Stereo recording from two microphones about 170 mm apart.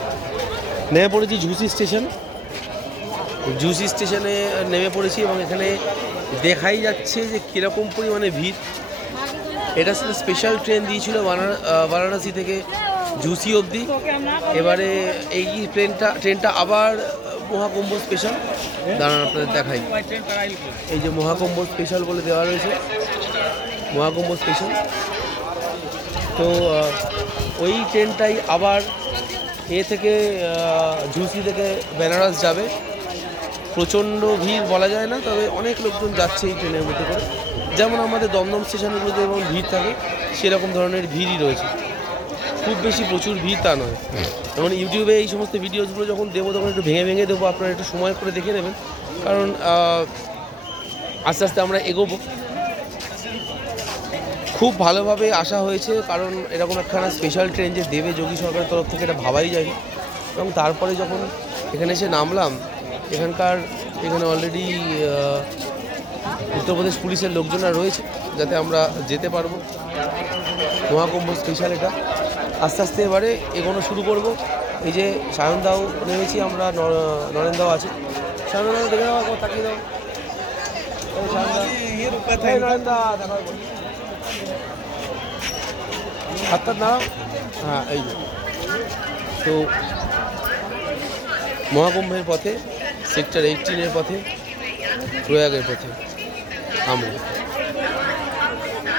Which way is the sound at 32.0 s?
5° right (ahead or behind).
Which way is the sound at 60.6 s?
10° right (ahead or behind).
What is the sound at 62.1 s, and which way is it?
Speech, centre (ahead or behind).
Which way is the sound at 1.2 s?
35° right (ahead or behind).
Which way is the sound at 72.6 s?
15° right (ahead or behind).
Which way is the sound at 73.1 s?
5° right (ahead or behind).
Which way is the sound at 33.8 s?
Centre (ahead or behind).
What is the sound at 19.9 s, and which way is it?
Speech, 65° right (ahead or behind).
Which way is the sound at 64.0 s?
Centre (ahead or behind).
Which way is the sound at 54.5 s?
Centre (ahead or behind).